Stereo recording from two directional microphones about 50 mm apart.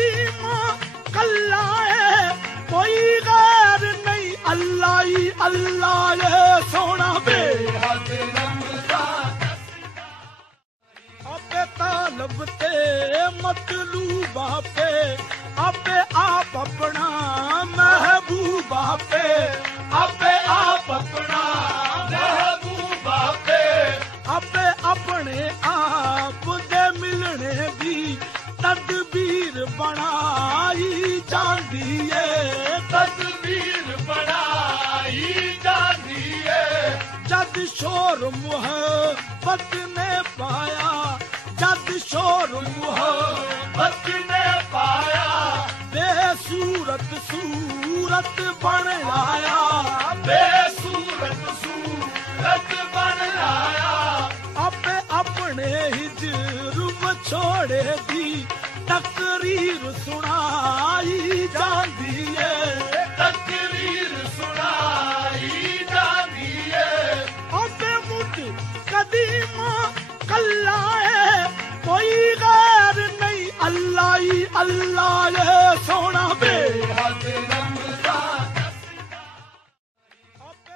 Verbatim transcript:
कल्ला है कोई गैर नहीं अल्लाह ही अल्लाह है सोना बेहद आपे तालब ते मतलूबा पे आपे आप अपना महबूबा पे आपे आप अपना महबूबा पे आपे अपने आप दे मिलने दी तदबीर बनाई जाती है तदबीर बनाई जाती है जद शोर मोहब्बत ने पाया जद शोर मोहब्बत ने पाया बेसूरत सूरत बन आया बेसूरत सूरत बन आया आपे अपने हिजर छोड़े दी तकरीर सुनाई जाती है तकरीर सुनाई जाती है आपे मुझ कदीम कल्ला है कोई गैर नहीं अल्लाह ही अल्लाह है सोना बेहद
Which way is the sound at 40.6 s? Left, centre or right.
Right.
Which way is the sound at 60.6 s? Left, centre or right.
Right.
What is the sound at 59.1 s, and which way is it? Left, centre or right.
Music, centre.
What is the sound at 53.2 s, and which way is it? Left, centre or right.
Music, right.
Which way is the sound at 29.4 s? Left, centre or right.
Right.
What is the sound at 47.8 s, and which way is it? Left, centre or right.
Music, right.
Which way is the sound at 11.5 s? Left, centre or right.
Right.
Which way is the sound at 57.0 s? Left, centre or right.
Right.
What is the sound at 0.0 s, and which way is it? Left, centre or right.
Music, right.